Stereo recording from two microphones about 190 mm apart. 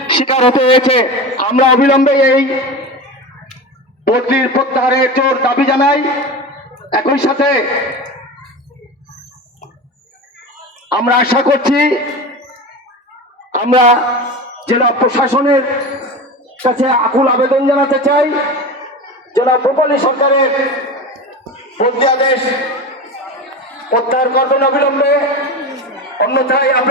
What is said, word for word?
শিকার হতে হয়েছে। আমরা অবিলম্বে এই বদলির প্রত্যাহারের জোর দাবি জানাই। একই সাথে আমরা আশা করছি আমরা জেলা প্রশাসনের কাছে আকুল আবেদন জানাতে চাই, জেলা প্রপালী সরকারের বদলি আদেশ প্রত্যাহার করবেন অবিলম্বে, অন্যথায় আমরা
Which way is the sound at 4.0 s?
55° left (ahead or behind).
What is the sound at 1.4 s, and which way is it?
A man's voice, 40° left (ahead or behind).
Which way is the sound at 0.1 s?
30° left (ahead or behind).